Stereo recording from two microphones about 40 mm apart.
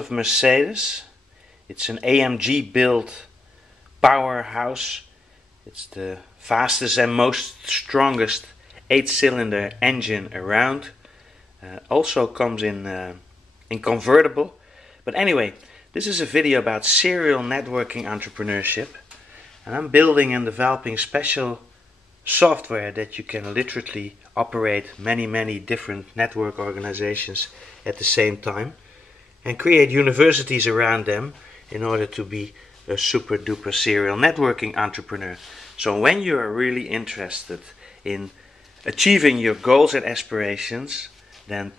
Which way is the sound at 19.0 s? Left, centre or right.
Right.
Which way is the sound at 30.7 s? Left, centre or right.
Centre.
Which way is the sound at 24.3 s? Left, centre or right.
Centre.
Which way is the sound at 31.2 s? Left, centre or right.
Centre.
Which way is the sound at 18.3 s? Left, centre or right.
Right.